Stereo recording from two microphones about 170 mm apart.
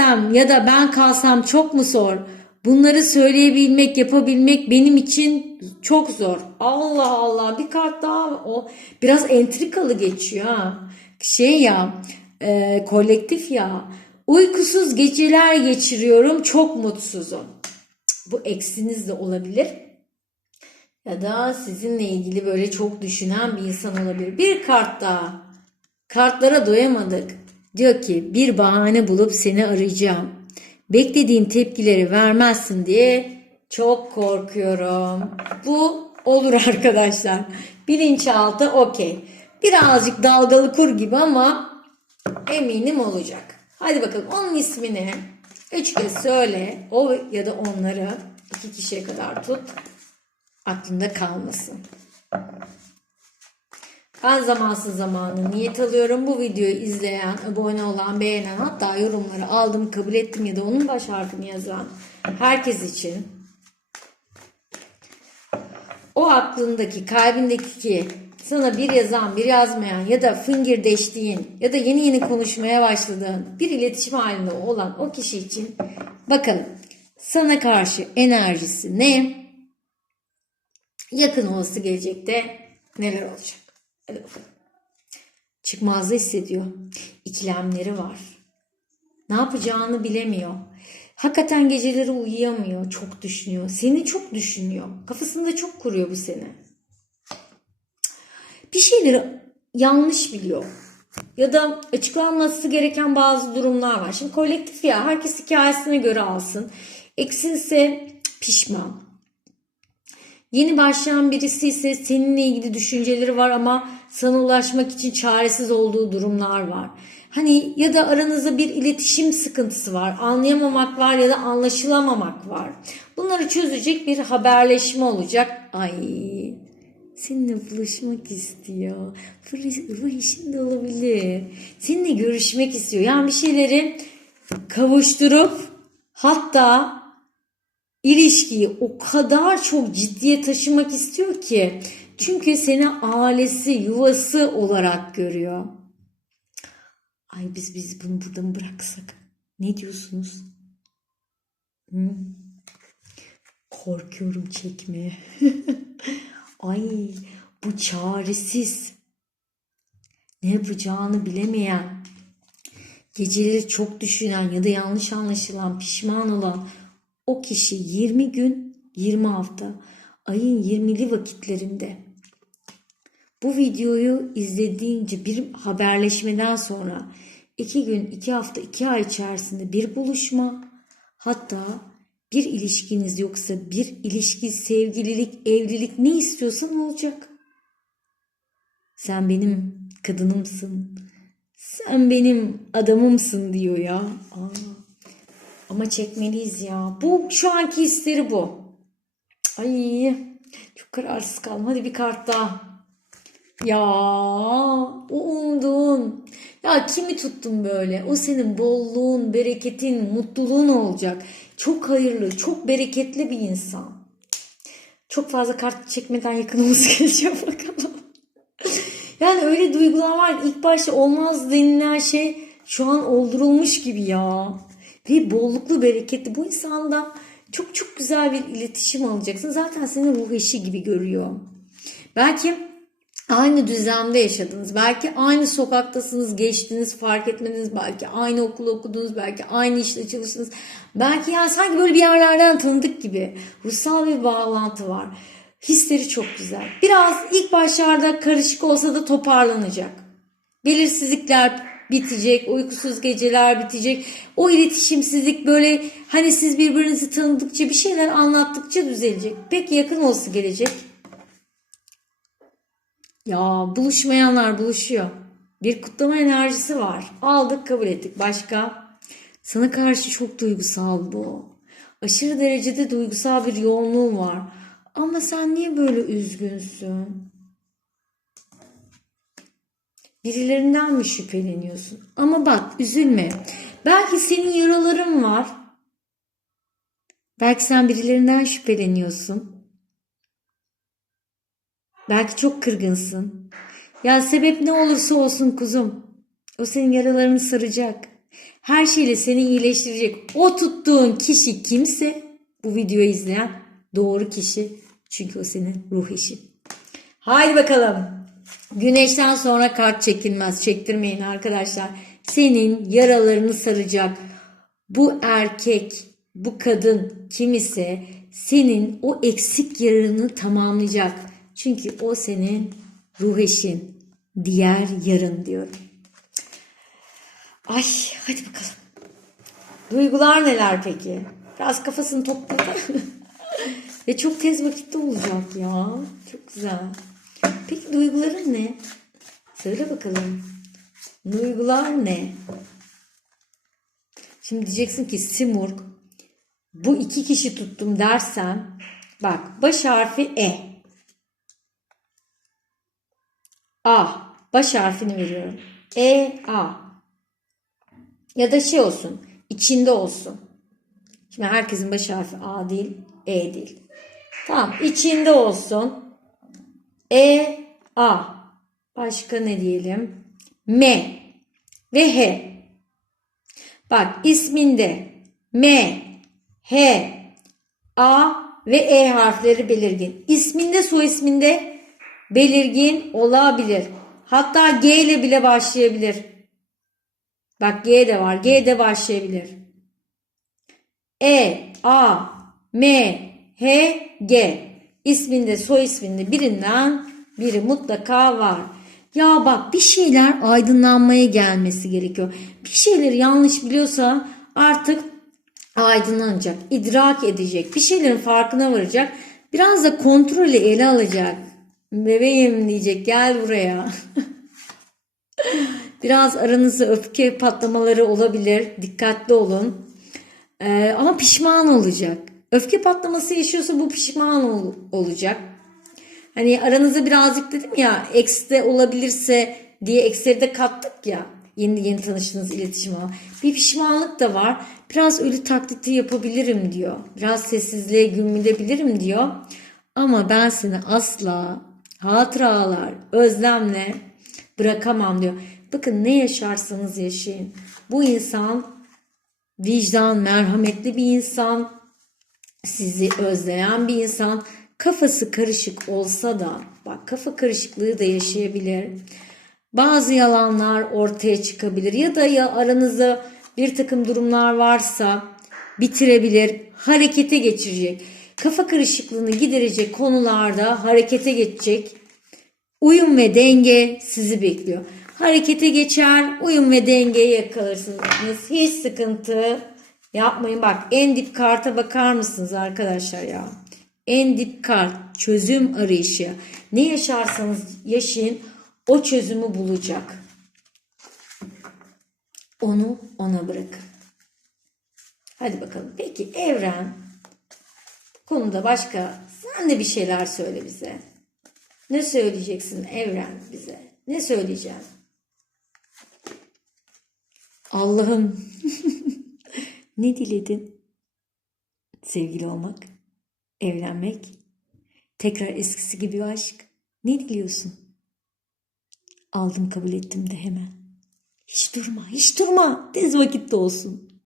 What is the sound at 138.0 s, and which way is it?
A woman's voice, 50° left (ahead or behind).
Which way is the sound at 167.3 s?
50° left (ahead or behind).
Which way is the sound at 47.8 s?
55° left (ahead or behind).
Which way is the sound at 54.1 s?
50° left (ahead or behind).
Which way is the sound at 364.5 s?
45° left (ahead or behind).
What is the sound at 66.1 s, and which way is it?
A woman's voice, 50° left (ahead or behind).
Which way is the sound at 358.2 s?
45° left (ahead or behind).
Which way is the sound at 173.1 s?
50° left (ahead or behind).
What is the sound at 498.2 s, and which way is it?
Speech, 55° left (ahead or behind).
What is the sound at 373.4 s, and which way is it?
A woman's voice, 55° left (ahead or behind).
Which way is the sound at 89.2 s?
50° left (ahead or behind).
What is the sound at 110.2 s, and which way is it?
A woman's voice, 50° left (ahead or behind).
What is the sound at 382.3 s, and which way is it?
Speech, 50° left (ahead or behind).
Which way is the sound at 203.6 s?
50° left (ahead or behind).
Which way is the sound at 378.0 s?
50° left (ahead or behind).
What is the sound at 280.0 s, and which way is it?
A woman's voice, 55° left (ahead or behind).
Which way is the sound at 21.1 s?
50° left (ahead or behind).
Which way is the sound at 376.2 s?
50° left (ahead or behind).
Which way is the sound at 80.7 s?
60° left (ahead or behind).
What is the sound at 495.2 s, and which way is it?
Speech, 50° left (ahead or behind).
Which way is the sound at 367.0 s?
45° left (ahead or behind).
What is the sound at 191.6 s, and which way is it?
Speech, 50° left (ahead or behind).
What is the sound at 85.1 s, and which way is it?
Speech, 55° left (ahead or behind).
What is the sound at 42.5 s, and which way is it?
A woman's voice, 50° left (ahead or behind).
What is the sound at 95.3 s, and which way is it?
A woman's voice, 50° left (ahead or behind).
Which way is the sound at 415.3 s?
55° left (ahead or behind).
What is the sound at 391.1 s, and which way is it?
Speech, 50° left (ahead or behind).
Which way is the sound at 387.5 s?
50° left (ahead or behind).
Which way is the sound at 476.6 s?
60° left (ahead or behind).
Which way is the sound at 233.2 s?
60° left (ahead or behind).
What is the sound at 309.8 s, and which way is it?
A woman's voice, 55° left (ahead or behind).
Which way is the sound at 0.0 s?
55° left (ahead or behind).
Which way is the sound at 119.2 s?
50° left (ahead or behind).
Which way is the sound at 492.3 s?
55° left (ahead or behind).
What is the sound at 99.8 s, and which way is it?
A woman's voice, 50° left (ahead or behind).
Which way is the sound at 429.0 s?
60° left (ahead or behind).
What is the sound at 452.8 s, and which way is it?
A woman's voice, 50° left (ahead or behind).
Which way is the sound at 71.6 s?
50° left (ahead or behind).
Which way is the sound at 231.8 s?
55° left (ahead or behind).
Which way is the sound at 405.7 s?
55° left (ahead or behind).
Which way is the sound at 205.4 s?
55° left (ahead or behind).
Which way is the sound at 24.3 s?
50° left (ahead or behind).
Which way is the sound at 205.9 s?
55° left (ahead or behind).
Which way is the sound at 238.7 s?
55° left (ahead or behind).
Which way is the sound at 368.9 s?
50° left (ahead or behind).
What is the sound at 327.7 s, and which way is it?
A woman's voice, 50° left (ahead or behind).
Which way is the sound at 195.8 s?
50° left (ahead or behind).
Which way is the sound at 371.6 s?
55° left (ahead or behind).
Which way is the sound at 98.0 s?
50° left (ahead or behind).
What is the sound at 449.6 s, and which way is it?
A woman's voice, 55° left (ahead or behind).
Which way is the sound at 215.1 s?
45° left (ahead or behind).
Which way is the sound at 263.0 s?
55° left (ahead or behind).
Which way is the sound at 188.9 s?
50° left (ahead or behind).